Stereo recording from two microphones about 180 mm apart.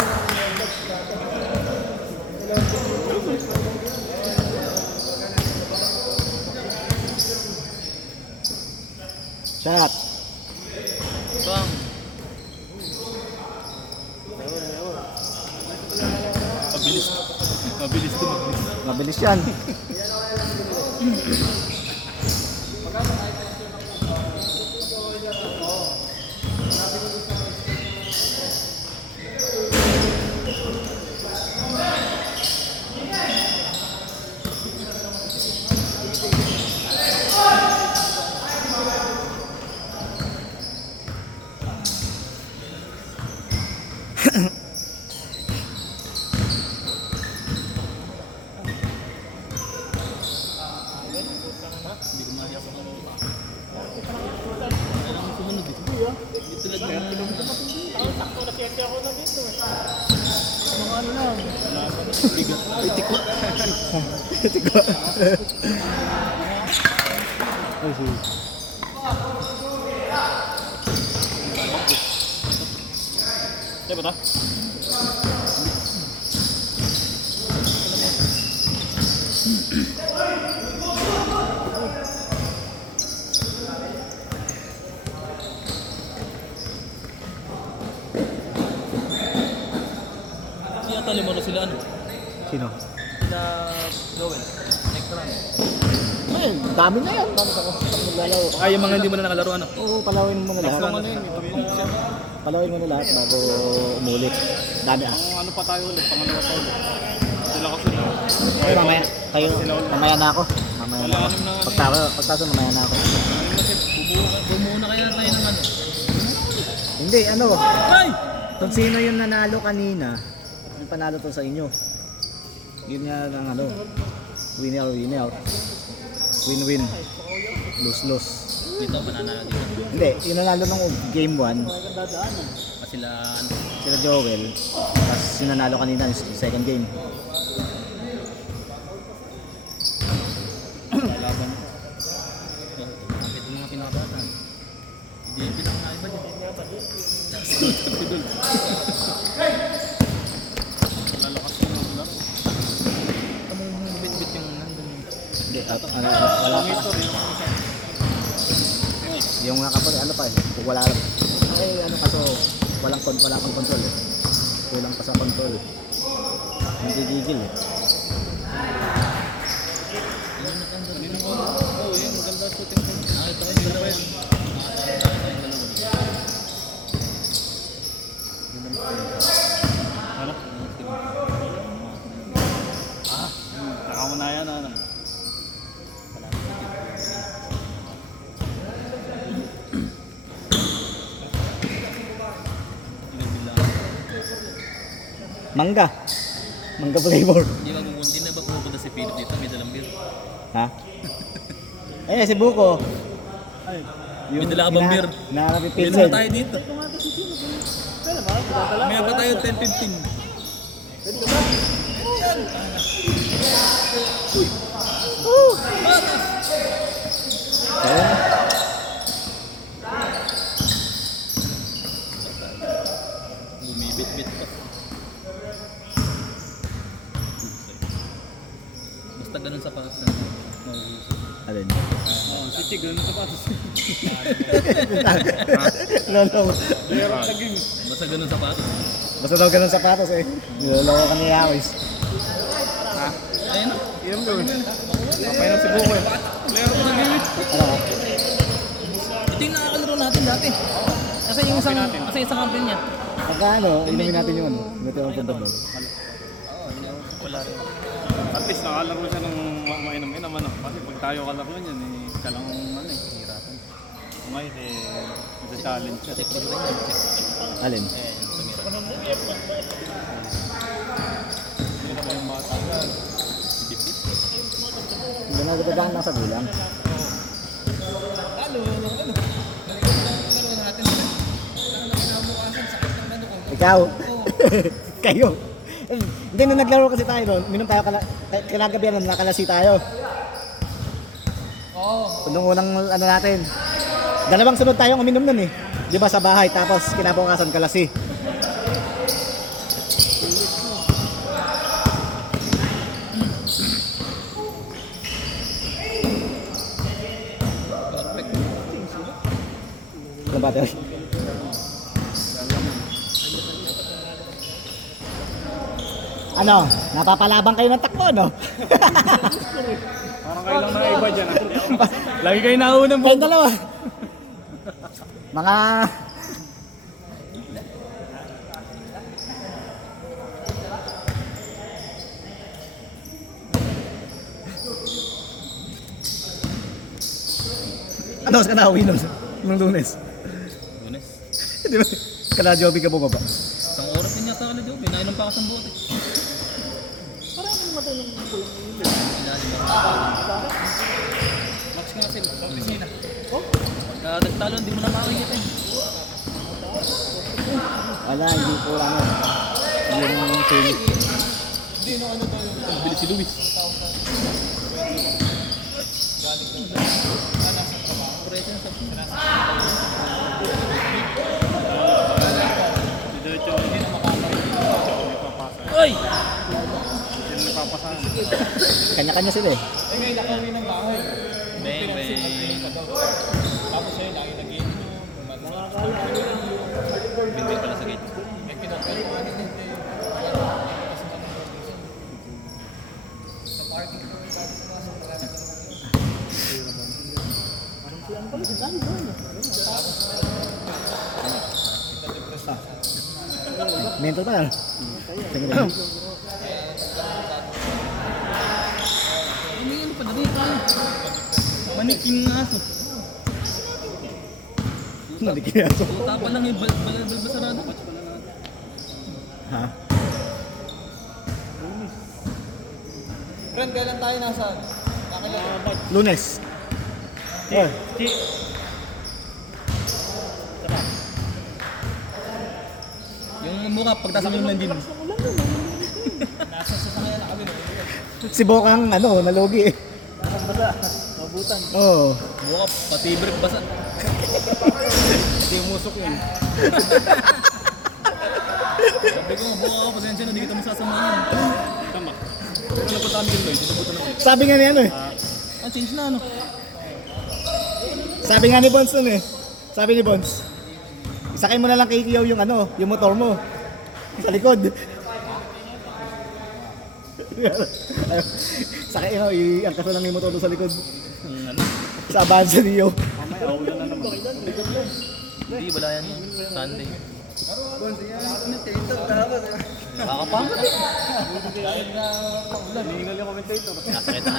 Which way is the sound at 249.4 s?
80° left.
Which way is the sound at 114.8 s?
90° left.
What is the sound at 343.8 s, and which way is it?
Basketball bounce, 75° left (ahead or behind).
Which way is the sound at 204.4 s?
90° left.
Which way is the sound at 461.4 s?
45° right (ahead or behind).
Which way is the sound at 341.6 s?
60° left (ahead or behind).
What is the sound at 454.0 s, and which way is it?
Speech, 40° right (ahead or behind).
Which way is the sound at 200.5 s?
40° left (ahead or behind).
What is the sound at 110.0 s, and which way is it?
Speech, 30° right (ahead or behind).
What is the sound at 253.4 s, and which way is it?
Speech, 45° right (ahead or behind).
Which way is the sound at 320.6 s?
15° left (ahead or behind).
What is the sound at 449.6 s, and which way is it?
Speech, 90° left.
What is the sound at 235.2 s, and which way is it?
Speech, 70° left (ahead or behind).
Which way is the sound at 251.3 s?
10° right (ahead or behind).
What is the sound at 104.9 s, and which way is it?
Speech, 45° right (ahead or behind).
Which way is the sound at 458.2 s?
45° right (ahead or behind).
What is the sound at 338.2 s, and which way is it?
A man's voice, 60° left (ahead or behind).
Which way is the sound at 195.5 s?
40° left (ahead or behind).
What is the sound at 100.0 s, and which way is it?
Speech, 40° right (ahead or behind).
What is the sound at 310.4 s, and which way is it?
A man's voice, 40° left (ahead or behind).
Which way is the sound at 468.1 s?
50° right (ahead or behind).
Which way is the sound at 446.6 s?
80° left.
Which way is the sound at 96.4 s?
35° right (ahead or behind).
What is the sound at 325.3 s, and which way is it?
Speech, 20° right (ahead or behind).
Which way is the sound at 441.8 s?
60° left (ahead or behind).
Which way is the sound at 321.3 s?
40° right (ahead or behind).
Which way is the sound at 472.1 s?
40° right (ahead or behind).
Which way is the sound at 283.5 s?
20° left (ahead or behind).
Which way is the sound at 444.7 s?
40° left (ahead or behind).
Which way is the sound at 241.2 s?
40° left (ahead or behind).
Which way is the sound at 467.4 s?
35° right (ahead or behind).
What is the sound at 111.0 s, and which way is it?
Speech, 35° left (ahead or behind).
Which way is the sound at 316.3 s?
40° right (ahead or behind).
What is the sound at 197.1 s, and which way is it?
A man's voice, 40° left (ahead or behind).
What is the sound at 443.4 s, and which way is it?
Speech, 85° left.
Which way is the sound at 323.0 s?
30° right (ahead or behind).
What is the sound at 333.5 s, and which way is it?
Basketball bounce, 20° left (ahead or behind).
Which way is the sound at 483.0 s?
15° left (ahead or behind).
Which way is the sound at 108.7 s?
40° right (ahead or behind).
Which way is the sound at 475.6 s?
10° left (ahead or behind).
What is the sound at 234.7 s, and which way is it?
Speech, 50° left (ahead or behind).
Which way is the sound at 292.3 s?
60° left (ahead or behind).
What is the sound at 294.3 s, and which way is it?
Speech, 40° left (ahead or behind).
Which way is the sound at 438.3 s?
45° left (ahead or behind).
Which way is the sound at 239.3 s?
45° left (ahead or behind).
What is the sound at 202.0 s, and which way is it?
A man's voice, 35° left (ahead or behind).